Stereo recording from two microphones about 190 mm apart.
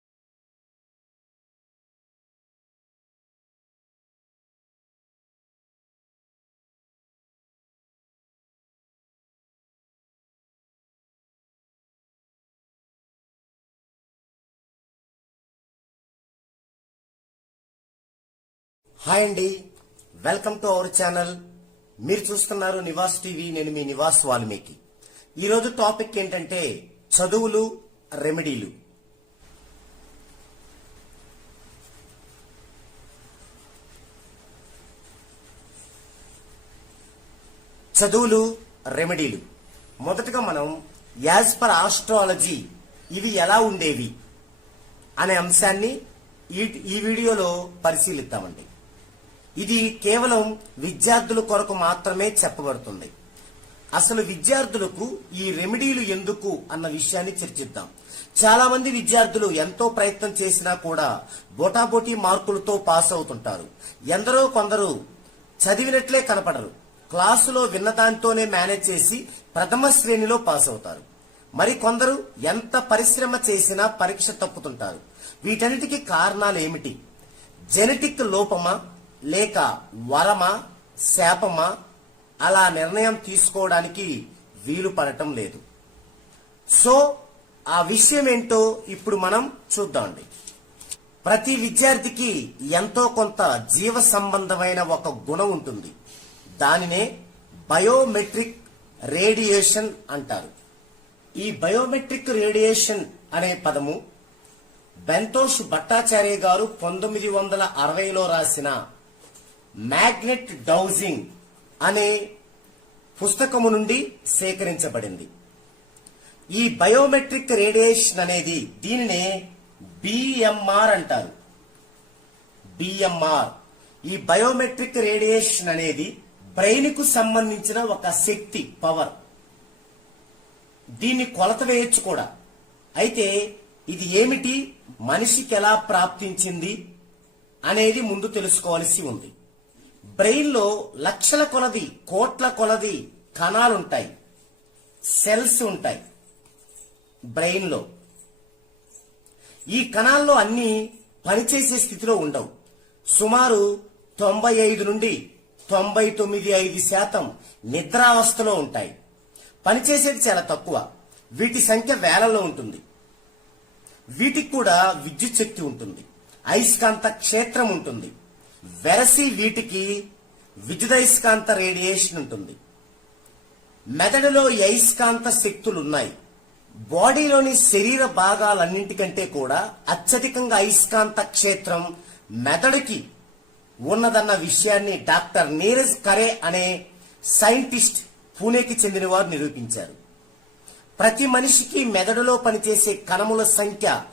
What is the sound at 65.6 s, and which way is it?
A man's voice, 20° left (ahead or behind).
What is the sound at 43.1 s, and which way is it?
Speech, 15° left (ahead or behind).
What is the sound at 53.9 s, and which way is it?
A man's voice, 15° left (ahead or behind).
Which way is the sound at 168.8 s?
20° left (ahead or behind).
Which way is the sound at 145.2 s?
30° left (ahead or behind).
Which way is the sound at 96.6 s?
20° left (ahead or behind).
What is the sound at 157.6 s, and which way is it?
Speech, 25° left (ahead or behind).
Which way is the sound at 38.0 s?
15° left (ahead or behind).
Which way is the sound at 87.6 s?
15° left (ahead or behind).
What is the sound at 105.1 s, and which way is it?
Speech, 30° left (ahead or behind).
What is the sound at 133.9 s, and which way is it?
Speech, 25° left (ahead or behind).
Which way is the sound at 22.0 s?
15° left (ahead or behind).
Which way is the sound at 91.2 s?
20° left (ahead or behind).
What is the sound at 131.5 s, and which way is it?
Speech, 30° left (ahead or behind).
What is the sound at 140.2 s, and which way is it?
Speech, 25° left (ahead or behind).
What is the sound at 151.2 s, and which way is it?
Speech, 25° left (ahead or behind).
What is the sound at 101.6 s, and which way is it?
Speech, 30° left (ahead or behind).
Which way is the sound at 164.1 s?
20° left (ahead or behind).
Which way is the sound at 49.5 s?
20° left (ahead or behind).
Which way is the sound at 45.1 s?
15° left (ahead or behind).